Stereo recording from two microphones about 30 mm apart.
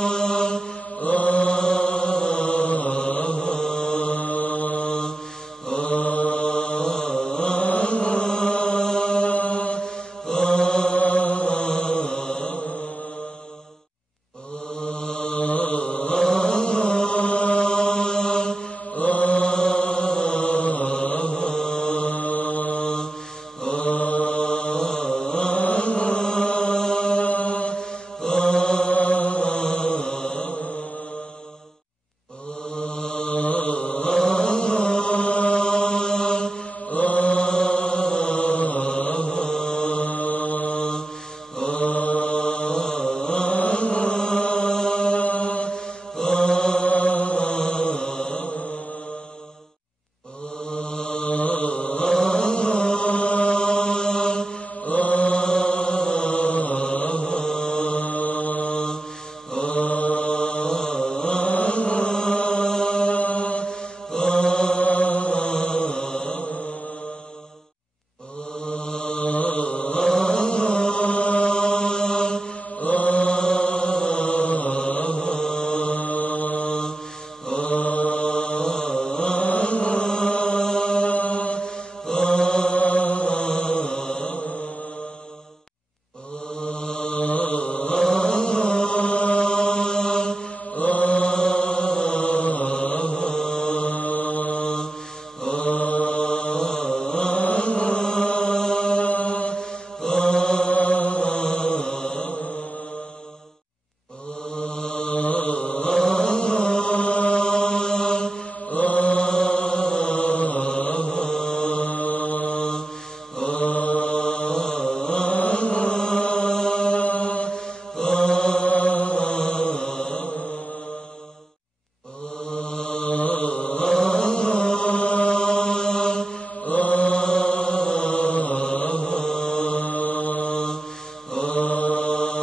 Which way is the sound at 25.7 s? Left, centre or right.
Left.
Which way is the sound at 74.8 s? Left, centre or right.
Left.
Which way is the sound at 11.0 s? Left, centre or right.
Left.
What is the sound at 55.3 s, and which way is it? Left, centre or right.
Chant, left.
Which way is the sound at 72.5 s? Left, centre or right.
Left.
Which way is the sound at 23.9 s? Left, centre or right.
Left.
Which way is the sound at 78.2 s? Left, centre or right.
Left.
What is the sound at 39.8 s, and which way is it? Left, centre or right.
Mantra, left.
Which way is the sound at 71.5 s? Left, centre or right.
Left.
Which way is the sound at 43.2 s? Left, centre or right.
Left.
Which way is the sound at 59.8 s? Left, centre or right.
Left.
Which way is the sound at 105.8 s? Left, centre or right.
Left.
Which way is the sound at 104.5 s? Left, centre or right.
Left.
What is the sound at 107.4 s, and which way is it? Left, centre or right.
Mantra, left.